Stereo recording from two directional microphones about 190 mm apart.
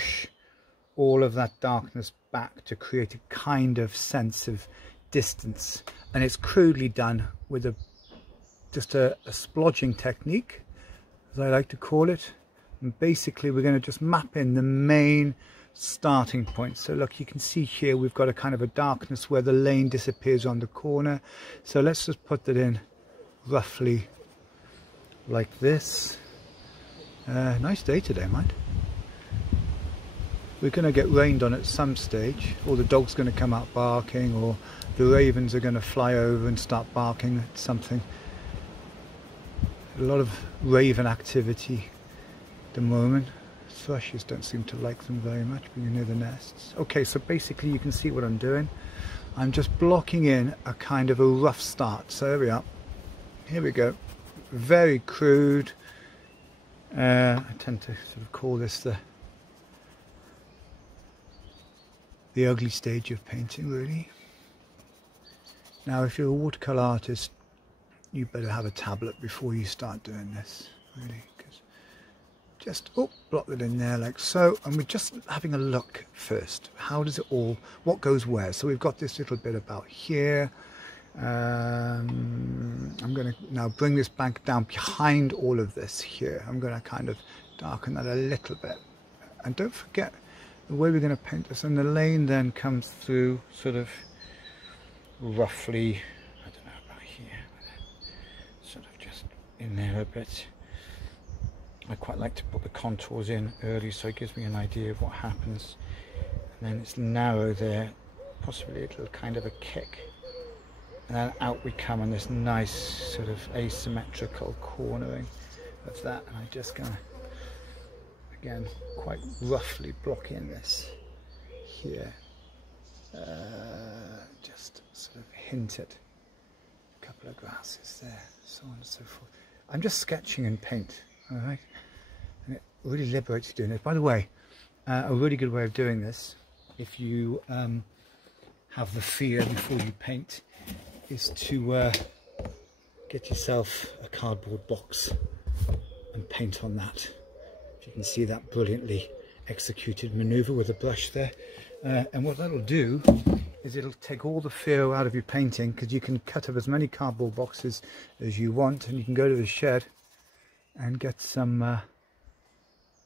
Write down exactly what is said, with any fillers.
all of that darkness back to create a kind of sense of distance. And it's crudely done with a just a, a splodging technique, as I like to call it. And basically we're going to just map in the main starting point. So look, you can see here we've got a kind of a darkness where the lane disappears on the corner. So let's just put that in roughly like this. Uh, nice day today, mind. We're going to get rained on at some stage, or the dog's going to come out barking, or the ravens are going to fly over and start barking at something. A lot of raven activity at the moment. Thrushes don't seem to like them very much being near the nests. Okay, so basically you can see what I'm doing. I'm just blocking in a kind of a rough start. So there we are. Here we go. Very crude. Uh, I tend to sort of call this the the ugly stage of painting, really. Now, if you're a watercolour artist, you better have a tablet before you start doing this, really. Because just oh, block it in there like so, and we're just having a look first. How does it all? What goes where? So we've got this little bit about here. Um, I'm going to now bring this back down behind all of this here. I'm going to kind of darken that a little bit, and don't forget the way we're going to paint this. And the lane then comes through sort of roughly, I don't know, about here, sort of just in there a bit. I quite like to put the contours in early, so it gives me an idea of what happens. And then it's narrow there, possibly a little kind of a kick. And then out we come on this nice sort of asymmetrical cornering of that. And I'm just going to, again, quite roughly block in this here. Uh, just sort of hint at a couple of grasses there, so on and so forth. I'm just sketching in paint, all right? And it really liberates you doing it. By the way, uh, a really good way of doing this, if you um, have the fear before you paint, is to uh, get yourself a cardboard box and paint on that. If you can see that brilliantly executed maneuver with a brush there. Uh, and what that'll do is it'll take all the fear out of your painting, because you can cut up as many cardboard boxes as you want, and you can go to the shed and get some uh,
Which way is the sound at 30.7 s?
5° left (ahead or behind).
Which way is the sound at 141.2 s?
45° left (ahead or behind).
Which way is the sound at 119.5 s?
Centre (ahead or behind).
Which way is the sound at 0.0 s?
20° left (ahead or behind).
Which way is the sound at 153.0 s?
30° left (ahead or behind).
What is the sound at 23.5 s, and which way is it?
Speech, 5° left (ahead or behind).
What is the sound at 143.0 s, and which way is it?
Speech, 35° left (ahead or behind).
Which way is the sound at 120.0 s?
15° right (ahead or behind).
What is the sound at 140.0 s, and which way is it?
Speech, 55° left (ahead or behind).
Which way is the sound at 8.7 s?
10° left (ahead or behind).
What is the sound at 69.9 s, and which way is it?
Speech, centre (ahead or behind).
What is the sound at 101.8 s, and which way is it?
Speech, centre (ahead or behind).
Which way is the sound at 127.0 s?
15° right (ahead or behind).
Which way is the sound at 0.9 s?
20° left (ahead or behind).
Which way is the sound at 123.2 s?
20° right (ahead or behind).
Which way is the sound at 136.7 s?
25° left (ahead or behind).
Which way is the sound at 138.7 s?
60° left (ahead or behind).